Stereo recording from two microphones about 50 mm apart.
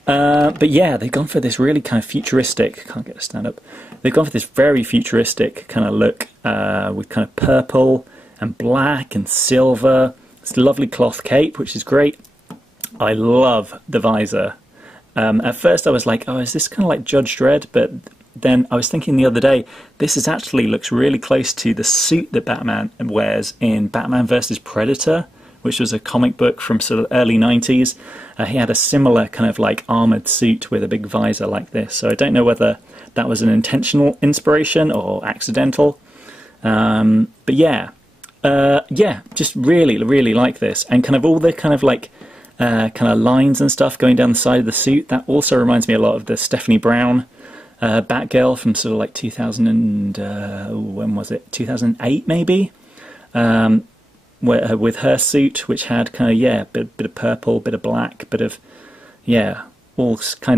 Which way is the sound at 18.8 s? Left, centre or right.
Centre.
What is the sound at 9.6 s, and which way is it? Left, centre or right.
Speech, right.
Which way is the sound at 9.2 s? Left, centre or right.
Right.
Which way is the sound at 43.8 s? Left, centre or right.
Right.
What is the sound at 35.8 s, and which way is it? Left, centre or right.
Speech, centre.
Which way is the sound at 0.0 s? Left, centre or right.
Right.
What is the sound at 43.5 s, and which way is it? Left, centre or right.
Speech, right.